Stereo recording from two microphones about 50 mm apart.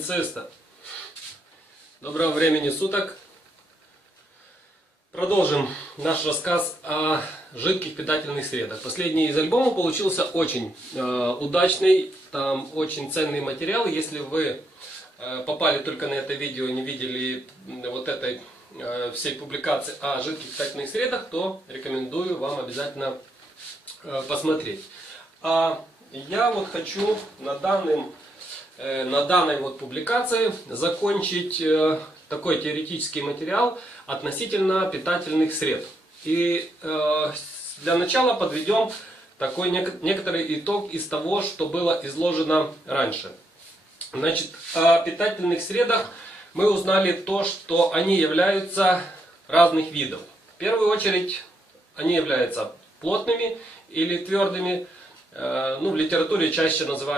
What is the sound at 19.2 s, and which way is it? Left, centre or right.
Speech, centre.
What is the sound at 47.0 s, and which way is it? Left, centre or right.
Speech, left.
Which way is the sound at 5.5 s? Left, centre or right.
Left.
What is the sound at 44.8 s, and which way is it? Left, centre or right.
Speech, left.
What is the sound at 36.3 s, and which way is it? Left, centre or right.
Speech, left.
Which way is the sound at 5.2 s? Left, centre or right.
Left.